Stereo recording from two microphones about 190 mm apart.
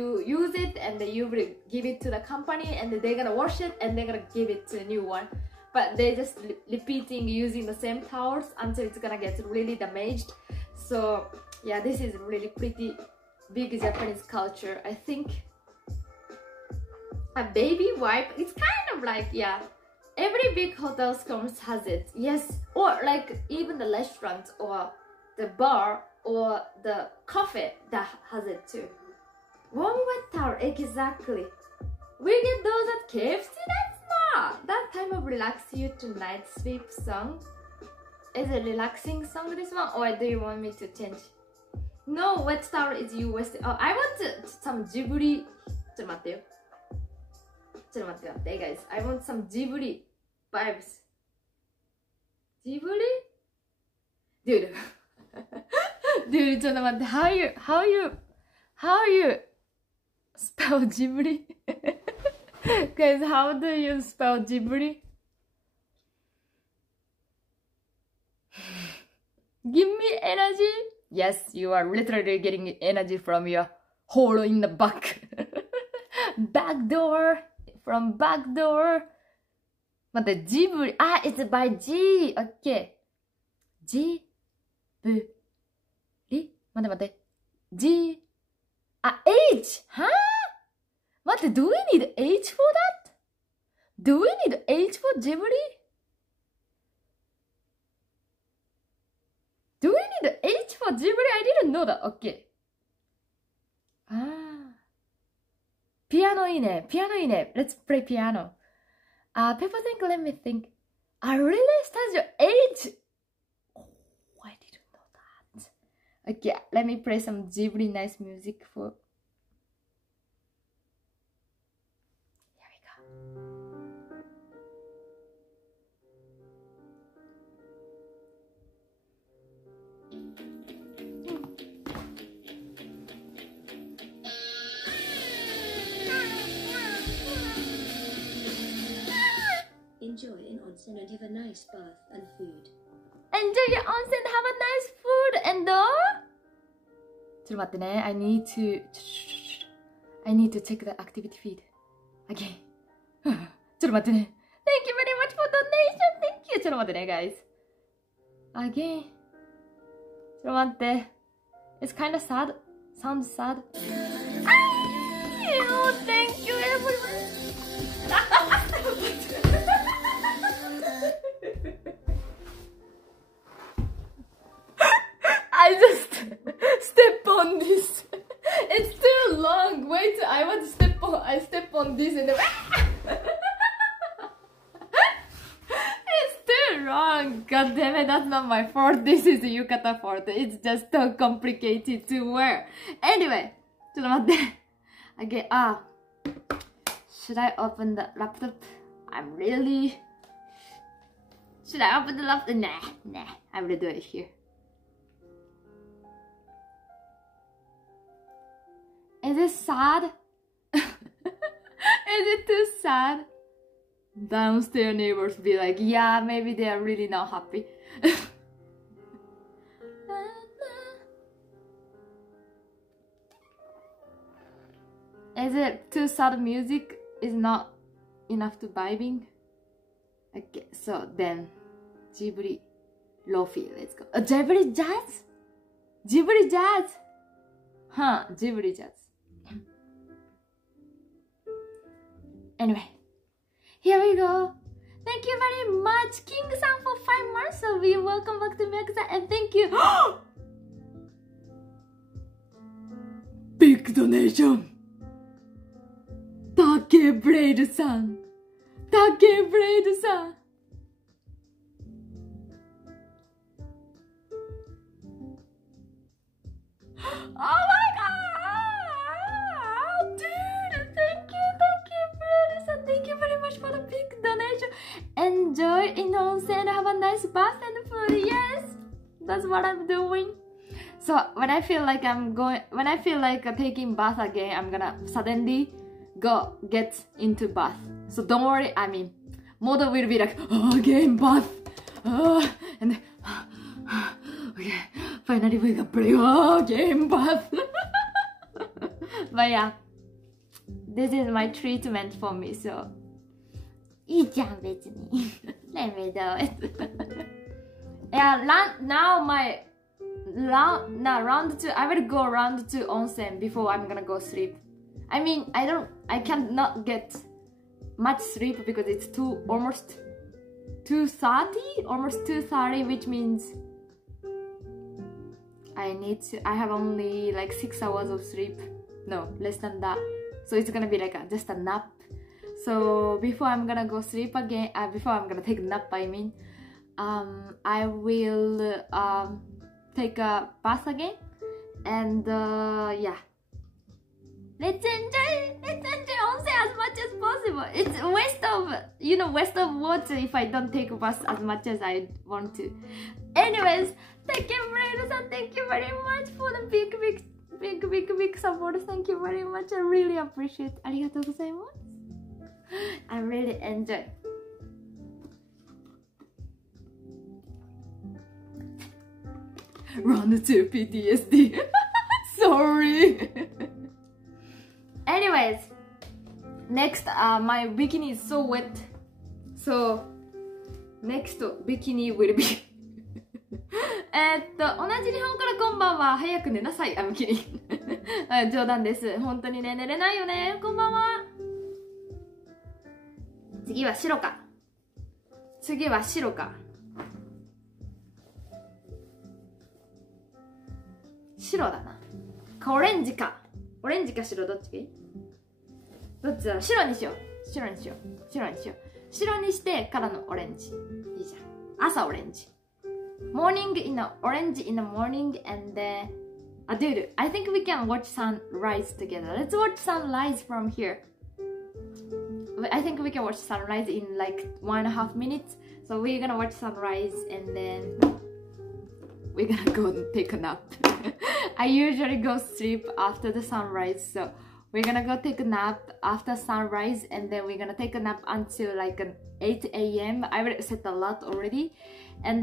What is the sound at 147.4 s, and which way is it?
A woman's voice, 5° right (ahead or behind).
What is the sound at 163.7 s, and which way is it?
Music, 20° right (ahead or behind).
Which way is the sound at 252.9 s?
5° right (ahead or behind).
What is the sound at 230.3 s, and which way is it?
Speech, 5° right (ahead or behind).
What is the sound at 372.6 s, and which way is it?
Music, 10° right (ahead or behind).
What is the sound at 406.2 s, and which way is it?
Speech, 5° right (ahead or behind).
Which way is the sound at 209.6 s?
5° right (ahead or behind).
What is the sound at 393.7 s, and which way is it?
A woman's voice, 5° right (ahead or behind).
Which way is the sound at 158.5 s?
5° right (ahead or behind).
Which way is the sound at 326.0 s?
5° right (ahead or behind).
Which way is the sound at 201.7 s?
5° right (ahead or behind).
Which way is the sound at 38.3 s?
5° left (ahead or behind).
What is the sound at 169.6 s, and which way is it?
Music, 20° right (ahead or behind).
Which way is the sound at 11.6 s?
Centre (ahead or behind).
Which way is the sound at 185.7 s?
5° left (ahead or behind).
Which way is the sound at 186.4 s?
Centre (ahead or behind).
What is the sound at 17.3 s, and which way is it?
A woman's voice, centre (ahead or behind).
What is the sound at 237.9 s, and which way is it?
A woman's voice, 5° right (ahead or behind).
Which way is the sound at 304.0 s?
5° right (ahead or behind).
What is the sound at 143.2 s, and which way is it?
A woman's voice, 5° right (ahead or behind).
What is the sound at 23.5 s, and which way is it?
A woman's voice, centre (ahead or behind).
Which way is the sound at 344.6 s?
5° right (ahead or behind).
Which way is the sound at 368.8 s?
5° right (ahead or behind).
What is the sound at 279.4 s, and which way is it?
A woman's voice, centre (ahead or behind).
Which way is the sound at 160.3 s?
5° right (ahead or behind).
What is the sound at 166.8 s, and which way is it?
Speech, 20° right (ahead or behind).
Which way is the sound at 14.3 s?
Centre (ahead or behind).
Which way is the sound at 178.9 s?
20° right (ahead or behind).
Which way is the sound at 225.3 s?
5° right (ahead or behind).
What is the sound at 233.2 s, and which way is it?
A woman's voice, 5° right (ahead or behind).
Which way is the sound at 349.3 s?
5° right (ahead or behind).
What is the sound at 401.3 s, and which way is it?
Speech, 5° right (ahead or behind).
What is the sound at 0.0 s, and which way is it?
A woman's voice, centre (ahead or behind).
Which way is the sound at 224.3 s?
Centre (ahead or behind).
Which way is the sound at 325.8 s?
5° right (ahead or behind).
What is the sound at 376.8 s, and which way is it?
A woman's voice, 10° left (ahead or behind).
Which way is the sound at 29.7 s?
Centre (ahead or behind).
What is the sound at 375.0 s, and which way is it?
Speech, 5° right (ahead or behind).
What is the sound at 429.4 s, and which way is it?
Speech, centre (ahead or behind).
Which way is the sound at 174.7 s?
10° right (ahead or behind).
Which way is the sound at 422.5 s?
5° right (ahead or behind).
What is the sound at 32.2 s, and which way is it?
A woman's voice, centre (ahead or behind).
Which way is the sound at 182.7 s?
10° left (ahead or behind).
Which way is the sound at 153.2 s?
5° right (ahead or behind).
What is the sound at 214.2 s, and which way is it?
A woman's voice, 5° right (ahead or behind).